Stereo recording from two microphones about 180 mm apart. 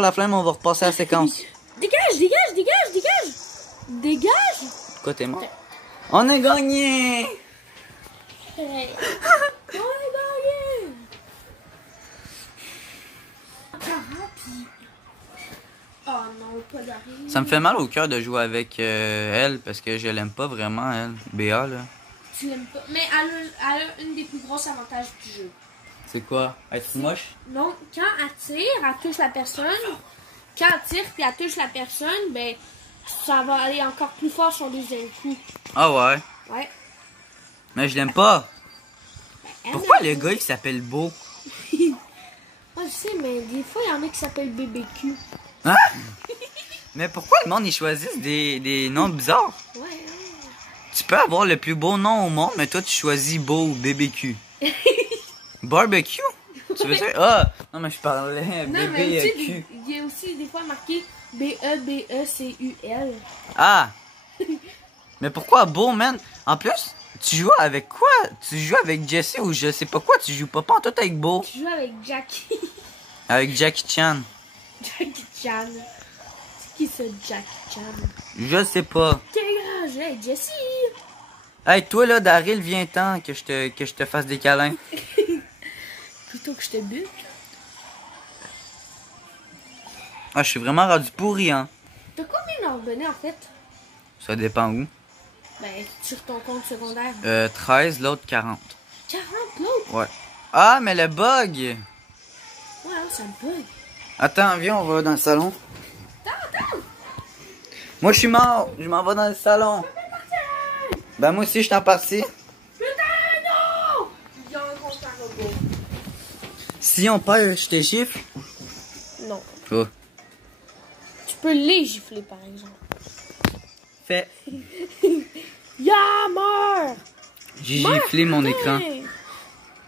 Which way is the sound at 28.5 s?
60° left (ahead or behind).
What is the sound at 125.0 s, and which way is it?
Speech, 15° left (ahead or behind).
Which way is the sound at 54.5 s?
45° left (ahead or behind).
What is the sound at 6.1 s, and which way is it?
Speech, 10° left (ahead or behind).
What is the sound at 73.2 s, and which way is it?
Speech, 5° left (ahead or behind).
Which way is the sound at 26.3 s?
40° left (ahead or behind).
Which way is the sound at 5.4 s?
20° left (ahead or behind).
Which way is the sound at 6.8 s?
5° right (ahead or behind).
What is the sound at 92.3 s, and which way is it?
A woman's voice, 45° left (ahead or behind).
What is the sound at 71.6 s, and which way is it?
Speech, 45° left (ahead or behind).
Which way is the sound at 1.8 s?
35° left (ahead or behind).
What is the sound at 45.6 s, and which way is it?
Speech, 10° left (ahead or behind).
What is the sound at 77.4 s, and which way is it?
A woman's voice, 30° left (ahead or behind).